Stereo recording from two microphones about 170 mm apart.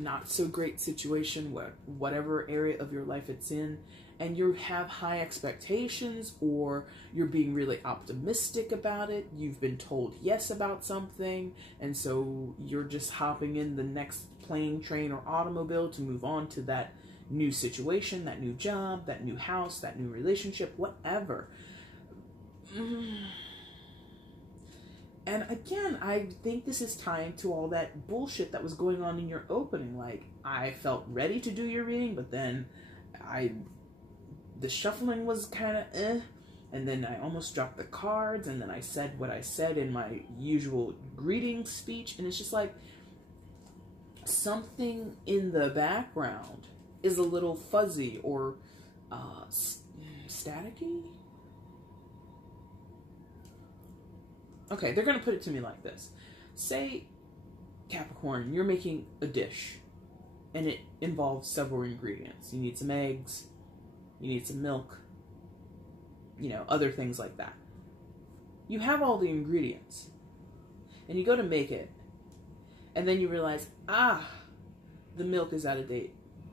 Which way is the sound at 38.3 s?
30° right (ahead or behind).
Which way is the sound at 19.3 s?
30° right (ahead or behind).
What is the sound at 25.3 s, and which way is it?
A woman's voice, 30° right (ahead or behind).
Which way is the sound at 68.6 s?
30° right (ahead or behind).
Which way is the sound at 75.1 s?
30° right (ahead or behind).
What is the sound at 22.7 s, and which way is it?
A woman's voice, 25° right (ahead or behind).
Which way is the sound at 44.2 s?
25° right (ahead or behind).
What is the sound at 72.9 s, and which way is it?
Speech, 30° right (ahead or behind).